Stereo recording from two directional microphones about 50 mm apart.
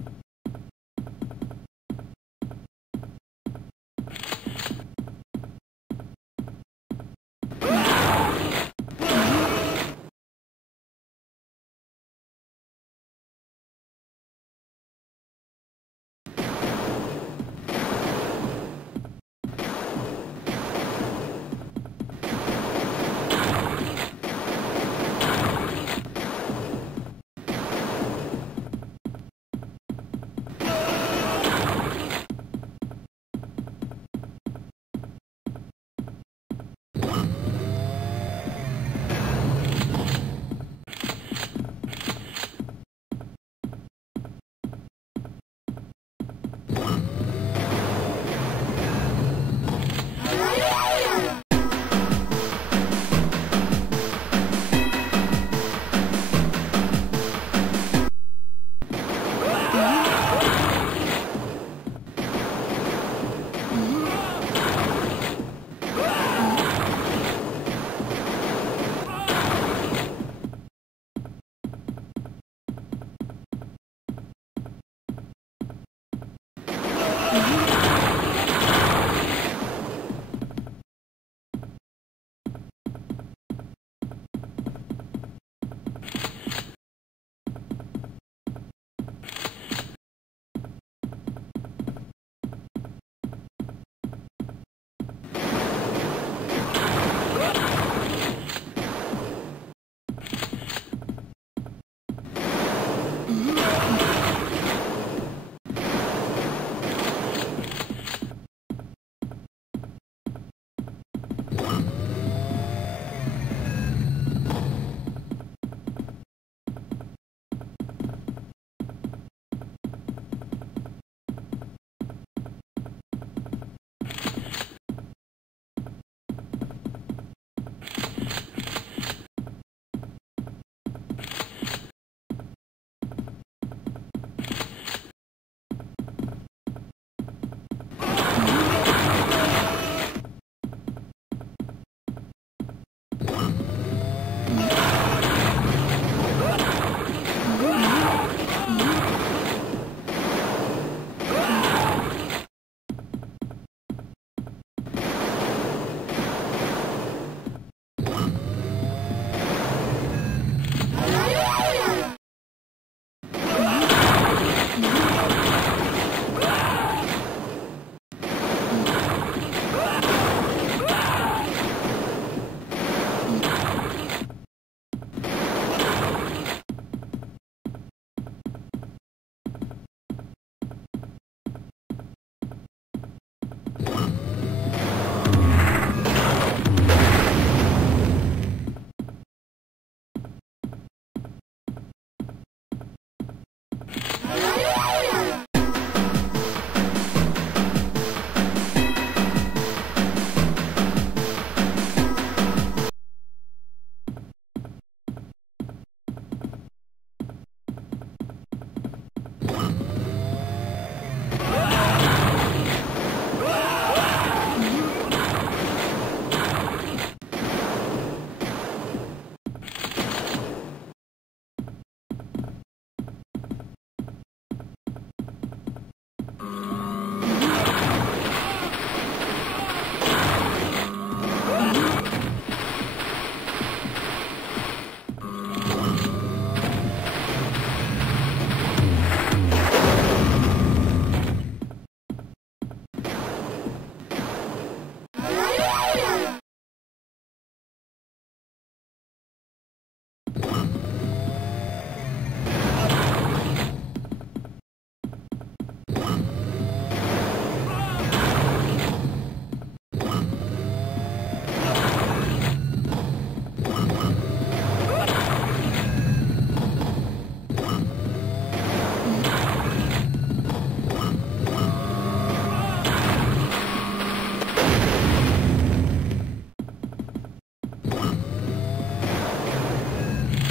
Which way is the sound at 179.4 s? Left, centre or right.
Right.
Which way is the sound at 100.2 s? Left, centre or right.
Left.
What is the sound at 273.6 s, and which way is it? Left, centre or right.
Vehicle, left.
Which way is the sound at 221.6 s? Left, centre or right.
Right.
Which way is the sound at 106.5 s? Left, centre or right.
Left.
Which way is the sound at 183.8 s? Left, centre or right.
Left.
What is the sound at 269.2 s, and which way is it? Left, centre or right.
Smash, right.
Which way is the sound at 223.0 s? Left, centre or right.
Right.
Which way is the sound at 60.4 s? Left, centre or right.
Left.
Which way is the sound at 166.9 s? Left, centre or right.
Right.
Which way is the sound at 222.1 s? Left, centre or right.
Right.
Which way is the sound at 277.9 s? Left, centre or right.
Left.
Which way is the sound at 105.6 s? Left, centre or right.
Right.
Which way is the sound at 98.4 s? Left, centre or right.
Right.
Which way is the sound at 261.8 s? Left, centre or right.
Left.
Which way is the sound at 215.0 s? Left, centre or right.
Right.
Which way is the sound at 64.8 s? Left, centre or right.
Left.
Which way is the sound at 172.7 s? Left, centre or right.
Left.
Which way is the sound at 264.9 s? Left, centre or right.
Left.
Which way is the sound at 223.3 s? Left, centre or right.
Right.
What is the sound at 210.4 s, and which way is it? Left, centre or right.
Vehicle, right.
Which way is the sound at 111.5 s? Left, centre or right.
Left.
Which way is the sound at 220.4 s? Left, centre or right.
Left.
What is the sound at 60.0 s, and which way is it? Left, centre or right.
Music, right.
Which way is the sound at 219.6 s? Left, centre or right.
Left.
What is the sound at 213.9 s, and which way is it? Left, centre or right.
Music, right.